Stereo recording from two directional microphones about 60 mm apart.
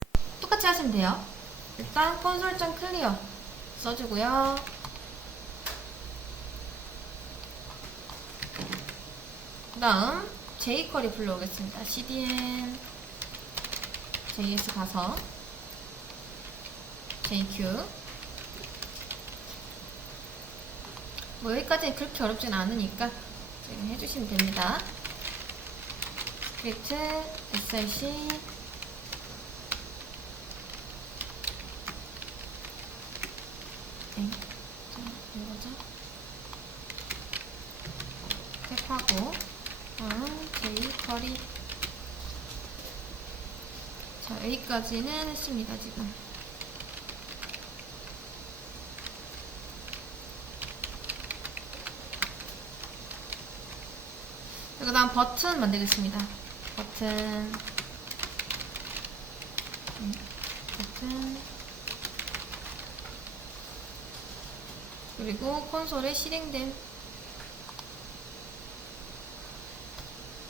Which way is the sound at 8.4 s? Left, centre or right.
Right.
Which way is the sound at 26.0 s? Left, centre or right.
Right.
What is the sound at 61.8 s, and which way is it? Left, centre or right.
Typing, right.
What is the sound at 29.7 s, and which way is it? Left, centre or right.
Tick, right.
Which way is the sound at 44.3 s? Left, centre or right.
Centre.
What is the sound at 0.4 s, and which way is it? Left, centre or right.
A woman's voice, right.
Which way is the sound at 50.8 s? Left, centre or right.
Right.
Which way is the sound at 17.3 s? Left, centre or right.
Centre.